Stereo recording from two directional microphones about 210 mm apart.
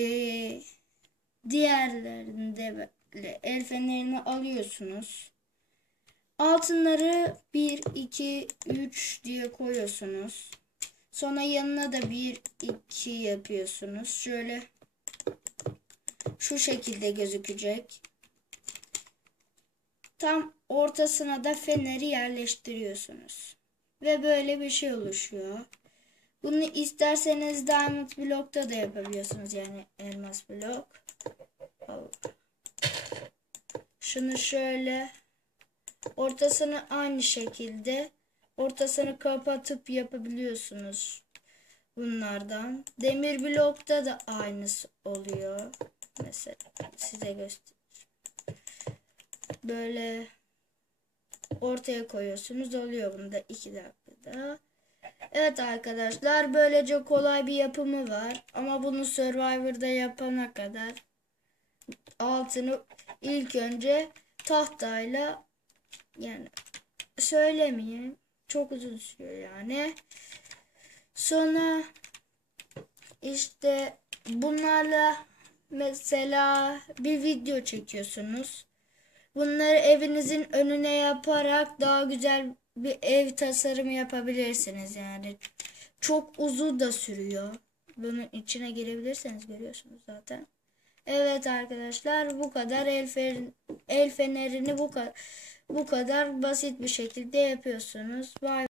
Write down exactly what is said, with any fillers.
Ee, diğerlerinde böyle el fenerini alıyorsunuz. Altınları bir, iki, üç diye koyuyorsunuz. Sonra yanına da bir, iki yapıyorsunuz. Şöyle şu şekilde gözükecek. Tam ortasına da feneri yerleştiriyorsunuz. Ve böyle bir şey oluşuyor. Bunu isterseniz diamond blokta da yapabiliyorsunuz. Yani elmas blok. Şunu şöyle ortasını aynı şekilde ortasını kapatıp yapabiliyorsunuz. Bunlardan. Demir blokta da aynısı oluyor. Mesela size göstereyim. Böyle ortaya koyuyorsunuz. Oluyor bunda iki dakikada. Evet arkadaşlar, böylece kolay bir yapımı var. Ama bunu Survivor'da yapana kadar altını ilk önce tahtayla, yani söylemeyeyim, çok uzun sürüyor yani. Sonra işte bunlarla mesela bir video çekiyorsunuz. Bunları evinizin önüne yaparak daha güzel bir ev tasarımı yapabilirsiniz yani. Çok uzun da sürüyor. Bunun içine girebilirseniz görüyorsunuz zaten. Evet arkadaşlar, bu kadar el, fener, el fenerini bu kadar bu kadar basit bir şekilde yapıyorsunuz. Bye.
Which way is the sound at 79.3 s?
65° left (ahead or behind).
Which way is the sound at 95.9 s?
65° left (ahead or behind).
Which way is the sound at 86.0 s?
65° left (ahead or behind).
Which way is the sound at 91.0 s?
65° left (ahead or behind).